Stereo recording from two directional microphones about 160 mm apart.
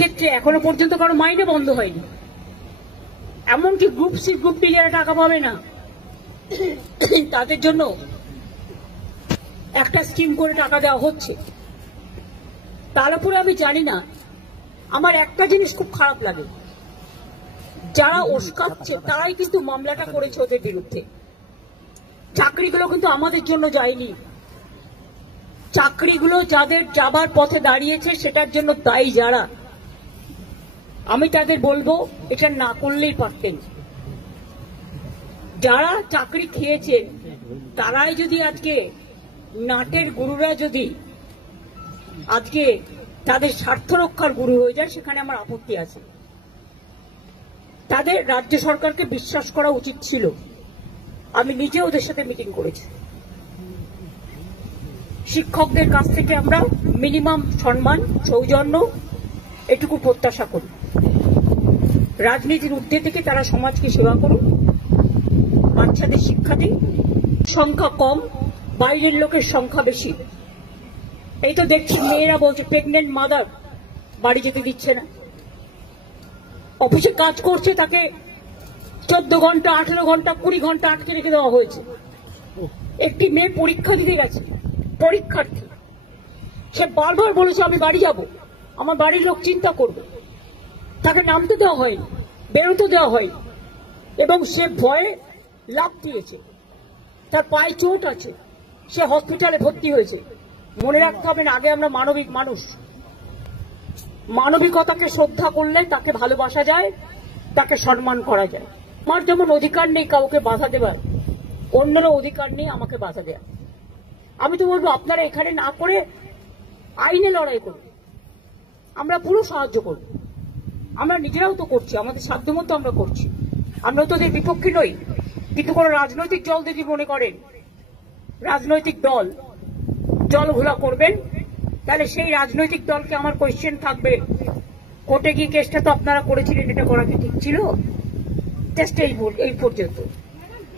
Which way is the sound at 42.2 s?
30° left (ahead or behind).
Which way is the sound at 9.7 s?
30° left (ahead or behind).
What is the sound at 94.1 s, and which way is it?
A man's voice, 25° left (ahead or behind).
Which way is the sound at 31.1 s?
30° left (ahead or behind).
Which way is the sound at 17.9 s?
25° left (ahead or behind).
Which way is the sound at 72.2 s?
30° left (ahead or behind).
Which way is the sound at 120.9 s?
30° left (ahead or behind).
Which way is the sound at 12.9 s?
30° left (ahead or behind).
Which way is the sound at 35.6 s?
30° left (ahead or behind).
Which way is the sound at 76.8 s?
25° left (ahead or behind).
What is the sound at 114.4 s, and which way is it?
A man's voice, 25° left (ahead or behind).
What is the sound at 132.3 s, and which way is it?
Speech, 15° left (ahead or behind).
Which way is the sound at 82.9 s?
25° left (ahead or behind).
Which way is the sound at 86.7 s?
30° left (ahead or behind).